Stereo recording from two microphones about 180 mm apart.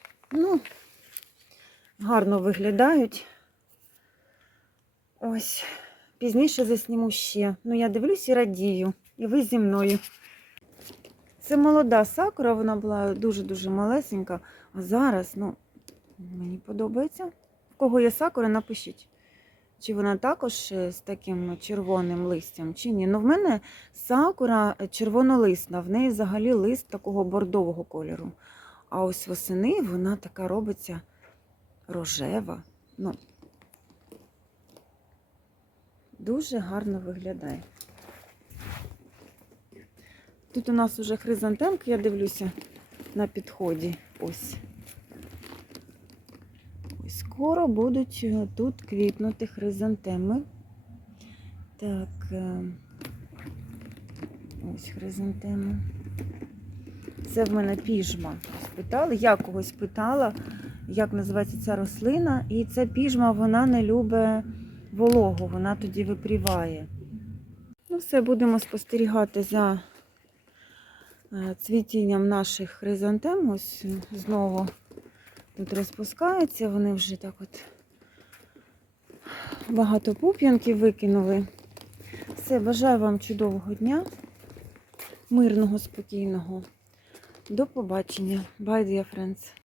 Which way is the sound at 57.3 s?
20° right (ahead or behind).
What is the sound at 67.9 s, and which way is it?
Speech, 15° right (ahead or behind).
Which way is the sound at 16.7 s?
10° right (ahead or behind).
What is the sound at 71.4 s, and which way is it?
A woman's voice, 25° right (ahead or behind).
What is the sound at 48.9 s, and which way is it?
Speech, 5° right (ahead or behind).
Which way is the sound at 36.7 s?
10° right (ahead or behind).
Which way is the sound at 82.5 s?
15° right (ahead or behind).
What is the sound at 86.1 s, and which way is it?
Speech, 10° right (ahead or behind).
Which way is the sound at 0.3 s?
15° right (ahead or behind).